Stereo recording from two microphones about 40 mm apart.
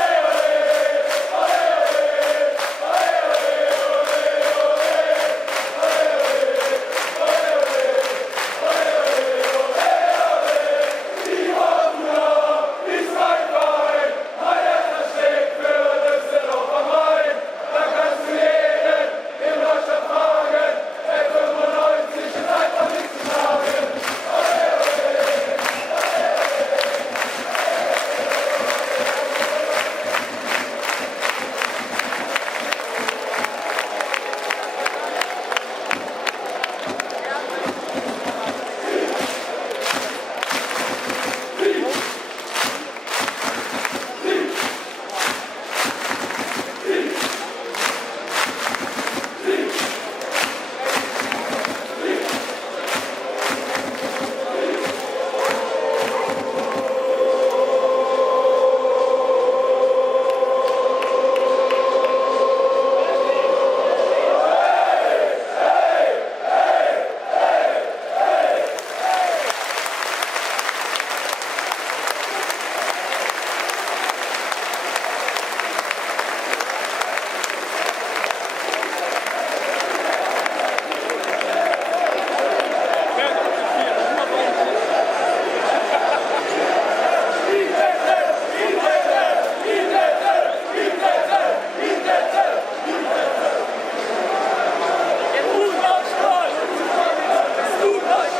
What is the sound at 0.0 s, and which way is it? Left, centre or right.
Chant, centre.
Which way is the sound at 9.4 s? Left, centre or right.
Centre.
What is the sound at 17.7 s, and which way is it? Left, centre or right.
Chant, left.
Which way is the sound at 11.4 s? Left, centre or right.
Centre.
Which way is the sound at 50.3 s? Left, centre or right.
Centre.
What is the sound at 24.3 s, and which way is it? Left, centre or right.
Crowd, centre.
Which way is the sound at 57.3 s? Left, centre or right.
Centre.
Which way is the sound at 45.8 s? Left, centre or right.
Centre.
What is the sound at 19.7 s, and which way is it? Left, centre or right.
Chant, centre.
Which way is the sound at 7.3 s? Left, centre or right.
Centre.